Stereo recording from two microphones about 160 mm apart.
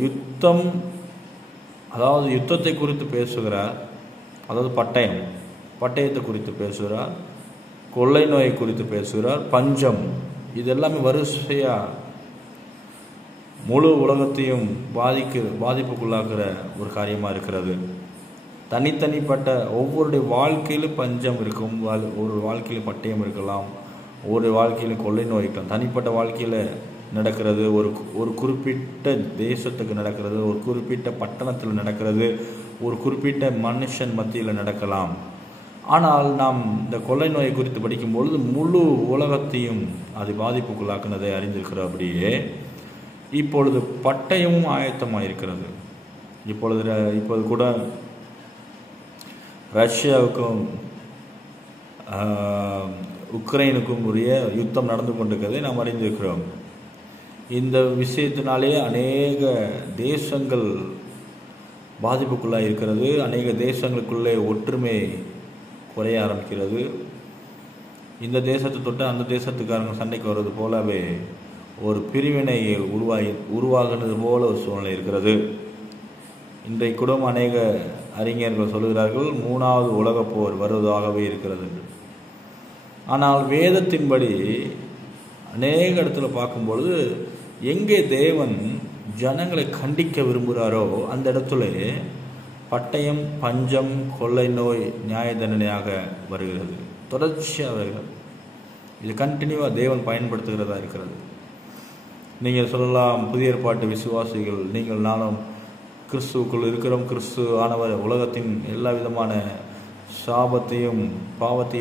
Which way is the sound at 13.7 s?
15° right (ahead or behind).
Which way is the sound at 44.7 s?
15° right (ahead or behind).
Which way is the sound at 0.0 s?
15° right (ahead or behind).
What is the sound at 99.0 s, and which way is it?
A man's voice, 15° right (ahead or behind).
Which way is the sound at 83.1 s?
15° right (ahead or behind).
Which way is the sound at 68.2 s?
15° right (ahead or behind).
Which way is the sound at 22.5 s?
15° right (ahead or behind).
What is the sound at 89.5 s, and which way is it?
A man's voice, 15° right (ahead or behind).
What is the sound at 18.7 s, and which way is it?
A man's voice, 15° right (ahead or behind).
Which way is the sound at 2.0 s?
15° right (ahead or behind).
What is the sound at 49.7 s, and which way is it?
Speech, 15° right (ahead or behind).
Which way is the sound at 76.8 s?
15° right (ahead or behind).